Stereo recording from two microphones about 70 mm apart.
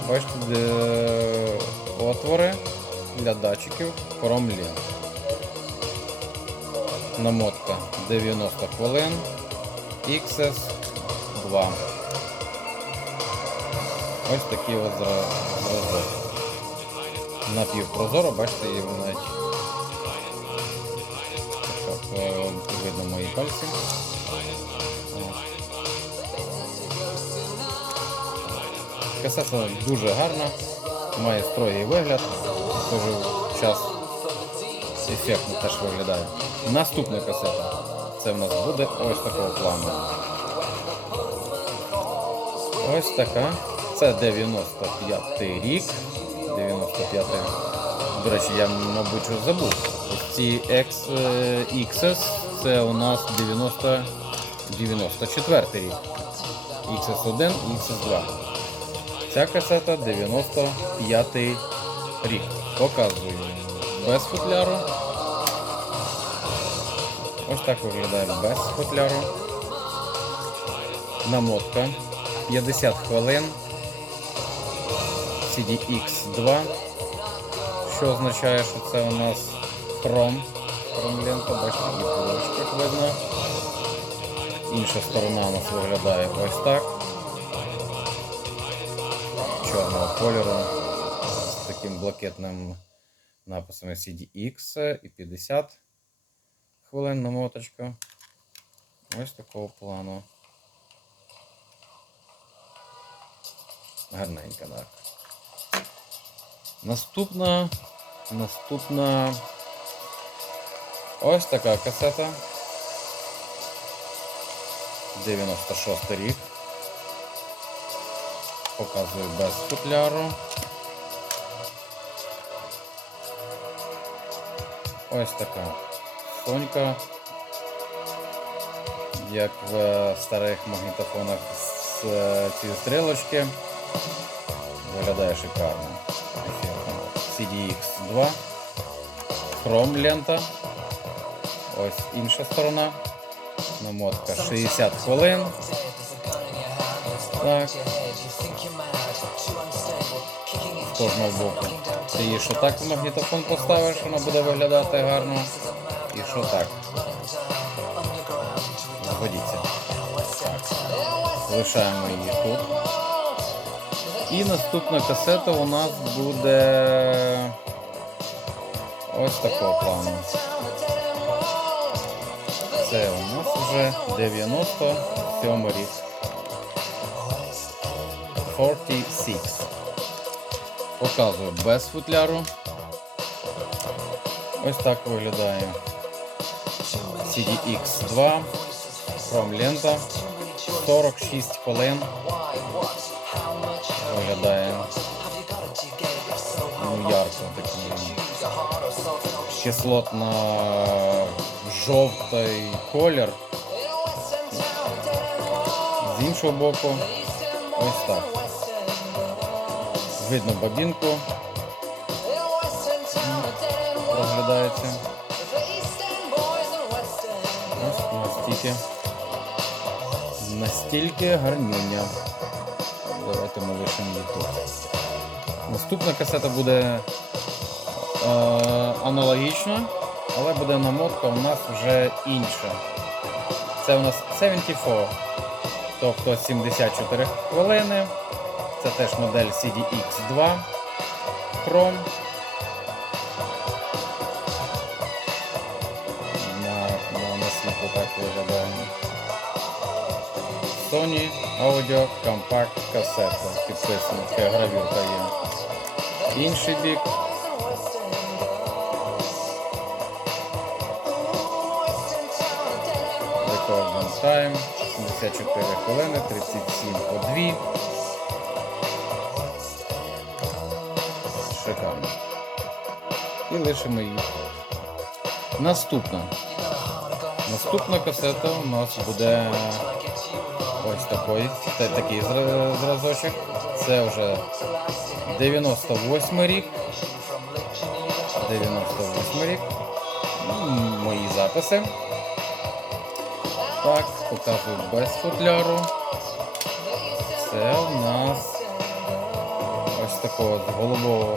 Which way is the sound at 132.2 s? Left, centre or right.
Left.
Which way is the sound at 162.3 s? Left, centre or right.
Centre.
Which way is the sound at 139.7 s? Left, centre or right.
Left.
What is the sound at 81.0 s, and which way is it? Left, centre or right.
Music, left.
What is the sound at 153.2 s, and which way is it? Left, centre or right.
A man's voice, left.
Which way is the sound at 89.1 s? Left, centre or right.
Left.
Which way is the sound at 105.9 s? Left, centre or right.
Centre.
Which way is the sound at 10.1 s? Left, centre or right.
Left.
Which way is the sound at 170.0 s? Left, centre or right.
Centre.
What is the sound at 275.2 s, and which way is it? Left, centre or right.
Music, centre.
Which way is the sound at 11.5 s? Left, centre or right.
Left.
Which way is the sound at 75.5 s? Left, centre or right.
Left.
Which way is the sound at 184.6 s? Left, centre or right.
Left.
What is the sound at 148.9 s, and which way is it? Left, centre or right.
Music, left.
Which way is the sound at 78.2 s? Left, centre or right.
Left.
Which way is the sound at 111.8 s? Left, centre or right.
Left.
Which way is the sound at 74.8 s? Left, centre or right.
Left.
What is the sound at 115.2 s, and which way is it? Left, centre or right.
Speech, centre.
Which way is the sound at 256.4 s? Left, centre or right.
Left.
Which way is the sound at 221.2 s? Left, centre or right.
Left.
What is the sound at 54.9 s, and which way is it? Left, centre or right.
Speech, left.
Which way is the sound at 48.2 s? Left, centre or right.
Left.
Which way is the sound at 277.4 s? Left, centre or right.
Centre.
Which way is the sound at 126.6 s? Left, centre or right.
Left.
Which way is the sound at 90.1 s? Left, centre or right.
Left.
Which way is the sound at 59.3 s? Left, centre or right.
Left.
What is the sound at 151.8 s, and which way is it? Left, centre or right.
Music, left.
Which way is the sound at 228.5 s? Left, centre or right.
Centre.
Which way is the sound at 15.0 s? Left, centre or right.
Right.